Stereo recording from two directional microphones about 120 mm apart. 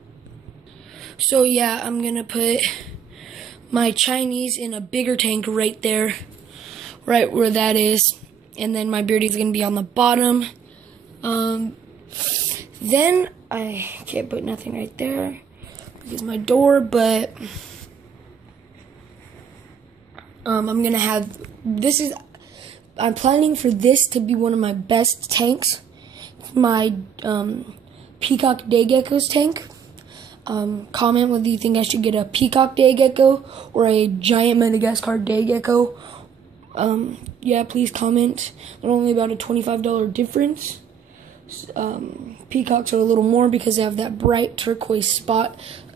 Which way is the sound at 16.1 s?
5° right (ahead or behind).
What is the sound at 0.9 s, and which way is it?
A woman's voice, centre (ahead or behind).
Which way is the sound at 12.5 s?
20° right (ahead or behind).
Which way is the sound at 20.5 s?
20° right (ahead or behind).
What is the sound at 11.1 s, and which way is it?
Speech, 20° left (ahead or behind).